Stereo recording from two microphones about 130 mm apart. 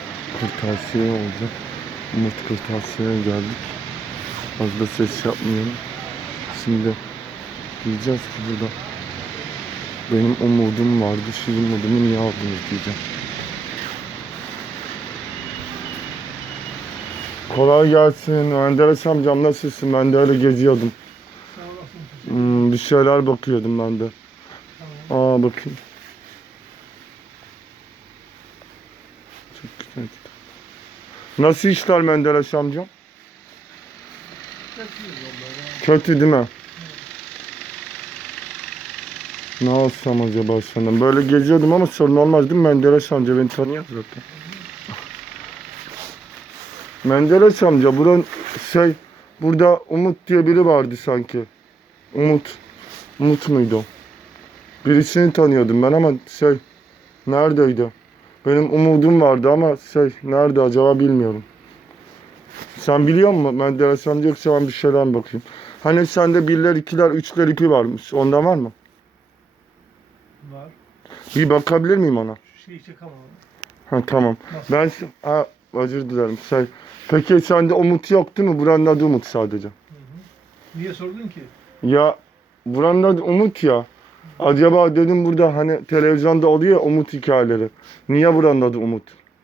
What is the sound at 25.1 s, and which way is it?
Speech, 35° left (ahead or behind).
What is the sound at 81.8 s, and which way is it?
A man's voice, 45° left (ahead or behind).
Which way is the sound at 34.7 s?
30° left (ahead or behind).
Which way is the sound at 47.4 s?
45° left (ahead or behind).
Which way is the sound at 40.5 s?
55° left (ahead or behind).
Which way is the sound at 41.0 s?
30° left (ahead or behind).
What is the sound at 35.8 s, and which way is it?
Speech, 55° left (ahead or behind).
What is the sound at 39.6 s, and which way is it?
Speech, 50° left (ahead or behind).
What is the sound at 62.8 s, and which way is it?
Speech, 45° left (ahead or behind).